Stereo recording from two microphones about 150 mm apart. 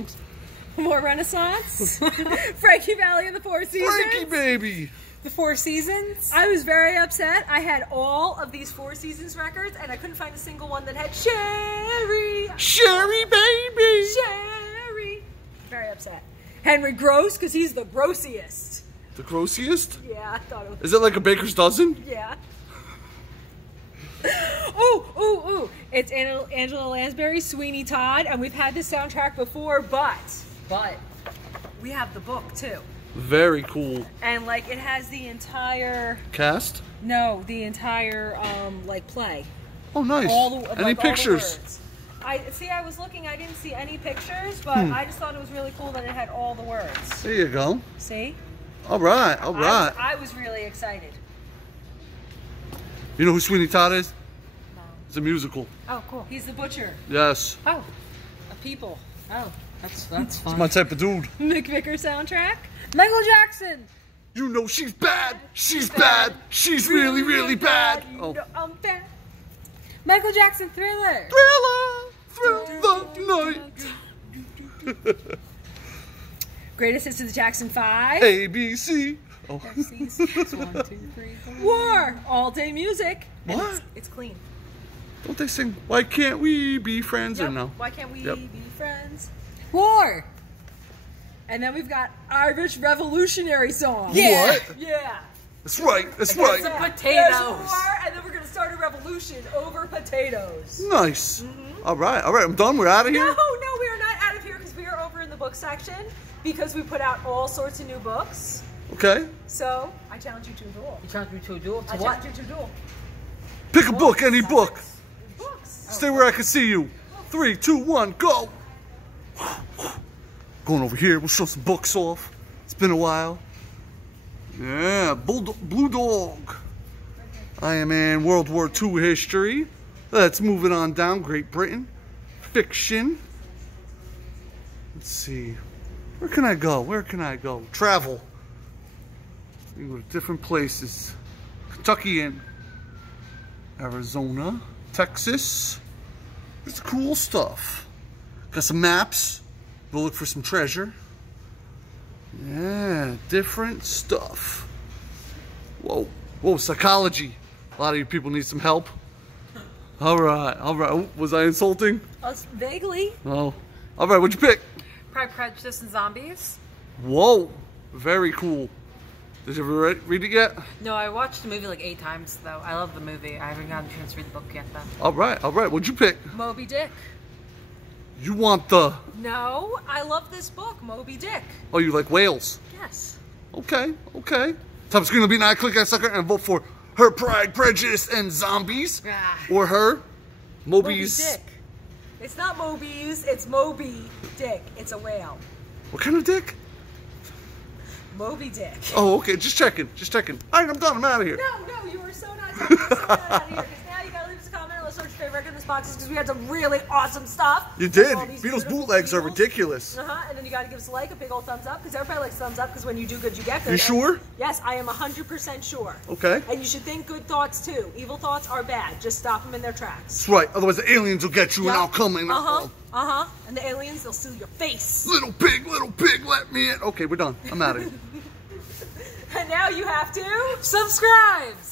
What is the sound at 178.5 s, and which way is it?
A woman's voice, 10° left (ahead or behind).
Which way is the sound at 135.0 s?
20° left (ahead or behind).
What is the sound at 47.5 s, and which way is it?
A woman's voice, centre (ahead or behind).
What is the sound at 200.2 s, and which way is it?
A man's voice, 15° left (ahead or behind).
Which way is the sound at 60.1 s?
25° left (ahead or behind).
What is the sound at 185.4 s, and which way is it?
Speech, 10° left (ahead or behind).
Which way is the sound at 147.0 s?
20° left (ahead or behind).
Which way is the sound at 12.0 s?
25° left (ahead or behind).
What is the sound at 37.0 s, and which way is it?
Speech, 85° right.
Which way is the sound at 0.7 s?
60° right (ahead or behind).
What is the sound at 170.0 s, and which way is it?
Speech, 5° left (ahead or behind).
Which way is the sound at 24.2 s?
80° right.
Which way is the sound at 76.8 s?
90° right.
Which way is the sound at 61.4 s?
90° right.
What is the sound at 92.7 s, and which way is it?
A woman's voice, 90° right.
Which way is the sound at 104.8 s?
10° left (ahead or behind).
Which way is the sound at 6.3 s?
75° right (ahead or behind).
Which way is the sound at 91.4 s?
90° right.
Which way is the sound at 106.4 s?
5° left (ahead or behind).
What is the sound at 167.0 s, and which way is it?
Speech, 10° left (ahead or behind).